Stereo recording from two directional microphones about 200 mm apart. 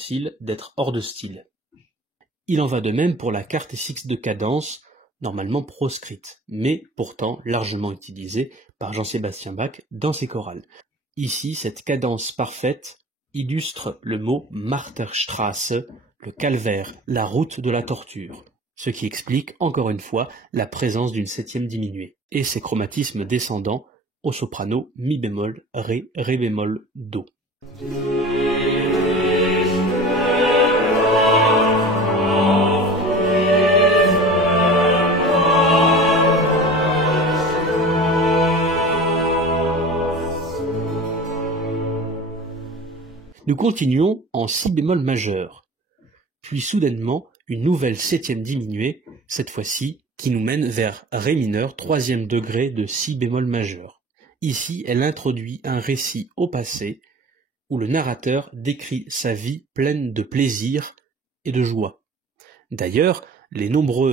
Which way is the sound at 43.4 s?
40° right (ahead or behind).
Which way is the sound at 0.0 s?
30° right (ahead or behind).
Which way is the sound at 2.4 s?
35° right (ahead or behind).